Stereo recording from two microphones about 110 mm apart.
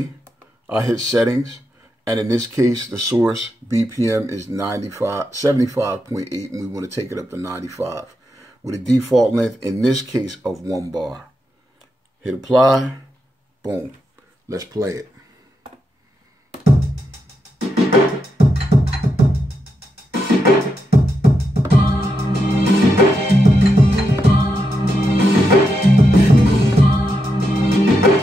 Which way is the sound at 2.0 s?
30° right (ahead or behind).